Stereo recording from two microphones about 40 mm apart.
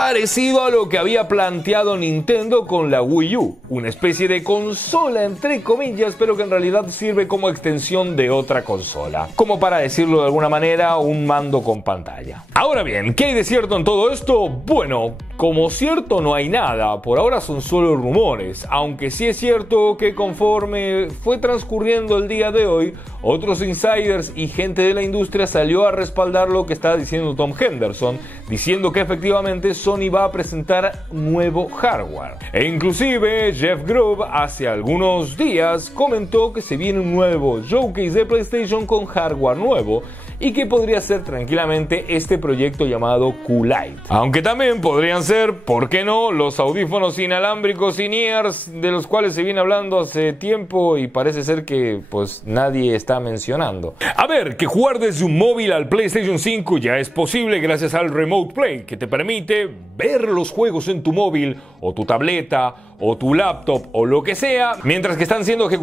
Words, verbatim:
parecido a lo que había planteado Nintendo con la Wii U, una especie de consola entre comillas, pero que en realidad sirve como extensión de otra consola, como para decirlo de alguna manera, un mando con pantalla. Ahora bien, ¿qué hay de cierto en todo esto? Bueno, como cierto no hay nada, por ahora son solo rumores, aunque sí es cierto que conforme fue transcurriendo el día de hoy, otros insiders y gente de la industria salió a respaldar lo que está diciendo Tom Henderson, diciendo que efectivamente Sony va a presentar nuevo hardware. E inclusive Jeff Grubb hace algunos días comentó que se viene un nuevo showcase de PlayStation con hardware nuevo y que podría ser tranquilamente este proyecto llamado Q-Lite. Aunque también podrían ser, ¿por qué no?, los audífonos inalámbricos in-ears de los cuales se viene hablando hace tiempo y parece ser que pues nadie está mencionando. A ver, que jugar desde un móvil al PlayStation cinco ya es posible gracias al Remote Play, que te permite ver los juegos en tu móvil o tu tableta o tu laptop o lo que sea, mientras que están siendo ejecutados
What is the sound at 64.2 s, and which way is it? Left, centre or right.
Speech, left.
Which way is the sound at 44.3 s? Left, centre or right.
Centre.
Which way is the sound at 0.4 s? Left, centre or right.
Centre.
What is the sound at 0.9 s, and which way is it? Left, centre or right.
Speech, left.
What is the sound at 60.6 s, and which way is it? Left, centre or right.
Speech, centre.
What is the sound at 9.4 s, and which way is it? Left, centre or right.
Speech, left.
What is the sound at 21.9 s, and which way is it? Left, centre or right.
Speech, left.